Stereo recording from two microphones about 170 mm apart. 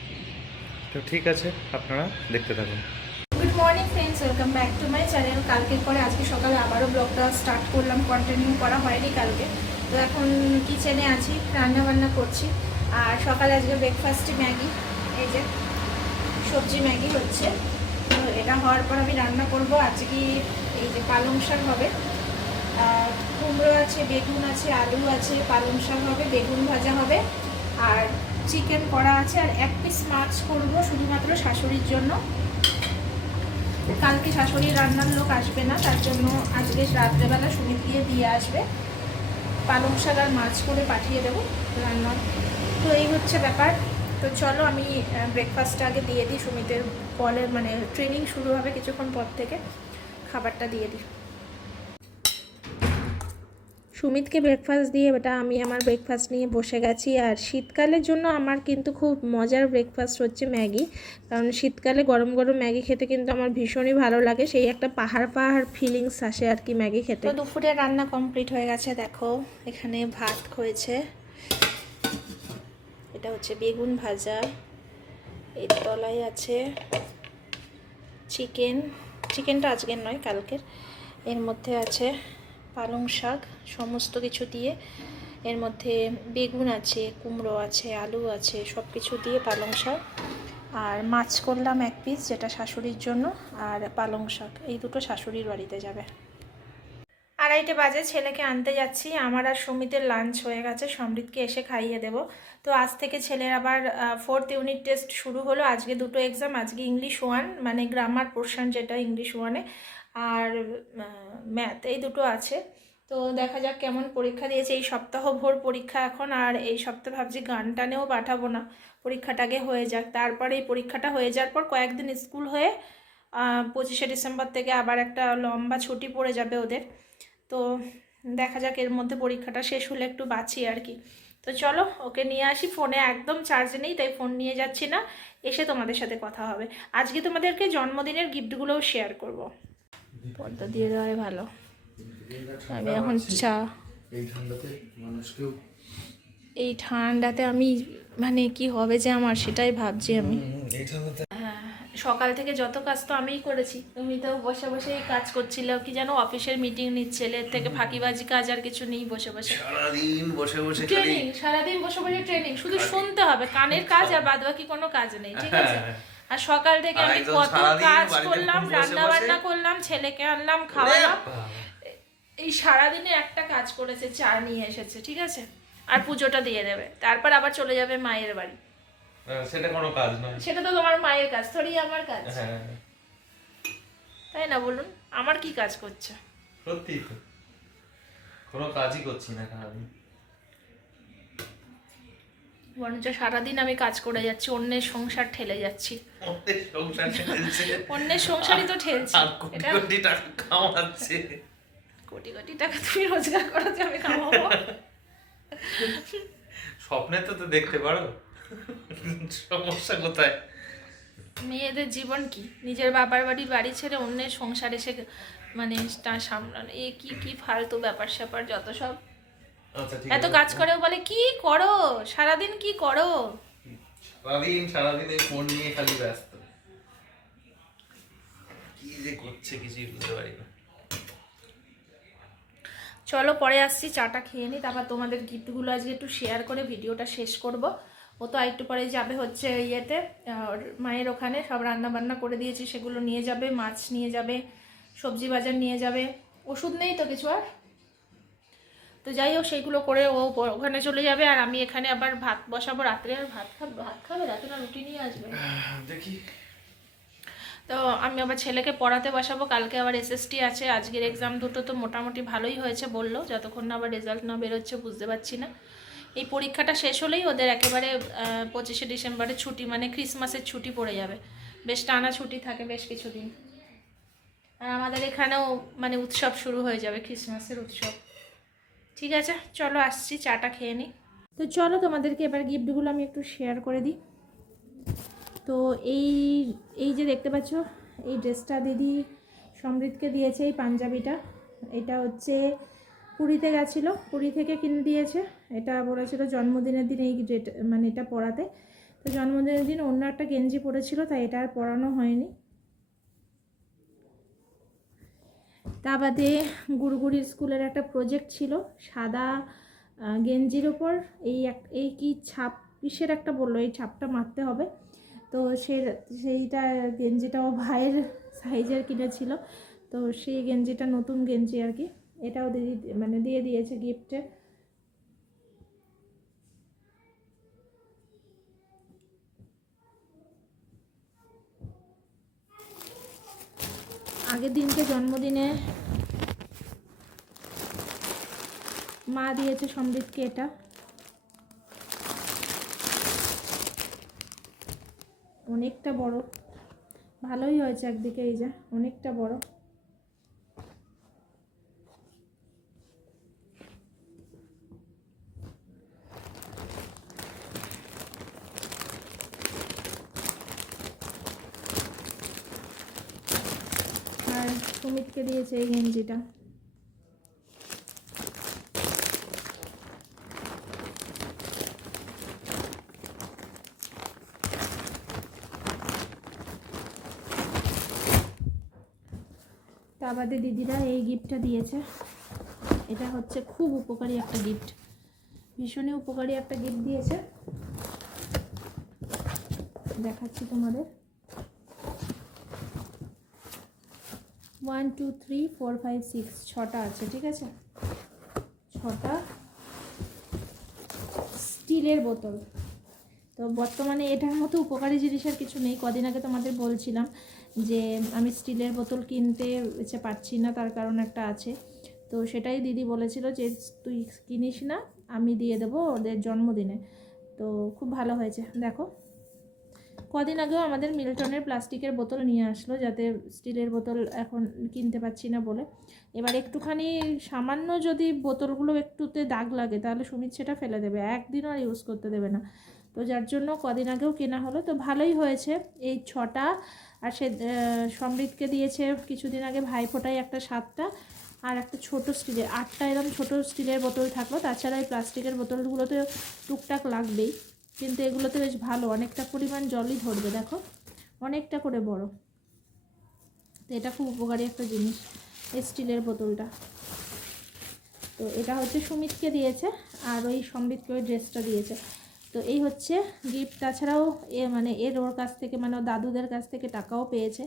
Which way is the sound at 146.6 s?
5° right (ahead or behind).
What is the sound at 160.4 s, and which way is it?
Speech, 20° left (ahead or behind).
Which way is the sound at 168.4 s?
5° right (ahead or behind).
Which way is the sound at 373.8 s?
20° right (ahead or behind).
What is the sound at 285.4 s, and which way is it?
A woman's voice, centre (ahead or behind).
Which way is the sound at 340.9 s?
Centre (ahead or behind).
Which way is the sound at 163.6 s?
5° right (ahead or behind).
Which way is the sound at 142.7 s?
Centre (ahead or behind).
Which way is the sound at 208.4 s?
20° left (ahead or behind).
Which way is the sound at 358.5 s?
10° right (ahead or behind).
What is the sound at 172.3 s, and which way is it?
A woman's voice, 20° right (ahead or behind).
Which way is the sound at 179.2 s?
15° left (ahead or behind).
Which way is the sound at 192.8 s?
5° left (ahead or behind).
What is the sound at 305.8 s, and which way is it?
A woman's voice, 5° right (ahead or behind).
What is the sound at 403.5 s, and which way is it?
Speech, 5° right (ahead or behind).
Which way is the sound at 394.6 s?
10° right (ahead or behind).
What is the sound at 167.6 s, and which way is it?
Speech, 20° left (ahead or behind).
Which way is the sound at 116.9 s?
5° left (ahead or behind).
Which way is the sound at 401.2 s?
10° left (ahead or behind).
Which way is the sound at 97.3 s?
5° left (ahead or behind).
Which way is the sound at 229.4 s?
30° left (ahead or behind).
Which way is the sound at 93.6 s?
Centre (ahead or behind).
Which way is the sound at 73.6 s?
Centre (ahead or behind).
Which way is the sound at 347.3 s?
10° right (ahead or behind).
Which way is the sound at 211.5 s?
Centre (ahead or behind).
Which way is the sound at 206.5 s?
25° left (ahead or behind).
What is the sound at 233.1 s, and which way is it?
A woman's voice, 5° left (ahead or behind).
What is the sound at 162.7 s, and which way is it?
A woman's voice, centre (ahead or behind).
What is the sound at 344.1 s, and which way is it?
Crumpling, 50° left (ahead or behind).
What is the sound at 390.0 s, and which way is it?
Speech, centre (ahead or behind).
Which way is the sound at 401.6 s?
10° right (ahead or behind).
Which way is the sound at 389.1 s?
5° right (ahead or behind).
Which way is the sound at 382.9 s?
5° right (ahead or behind).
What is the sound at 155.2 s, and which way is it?
A woman's voice, centre (ahead or behind).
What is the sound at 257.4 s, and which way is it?
A woman's voice, centre (ahead or behind).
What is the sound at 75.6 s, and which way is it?
A woman's voice, centre (ahead or behind).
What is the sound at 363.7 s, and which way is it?
Crumpling, 25° right (ahead or behind).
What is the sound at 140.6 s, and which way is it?
Speech, 15° right (ahead or behind).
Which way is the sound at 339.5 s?
10° right (ahead or behind).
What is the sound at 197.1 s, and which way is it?
A woman's voice, centre (ahead or behind).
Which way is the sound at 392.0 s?
Centre (ahead or behind).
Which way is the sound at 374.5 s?
15° right (ahead or behind).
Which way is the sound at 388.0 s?
5° right (ahead or behind).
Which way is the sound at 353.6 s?
5° right (ahead or behind).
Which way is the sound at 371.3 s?
30° right (ahead or behind).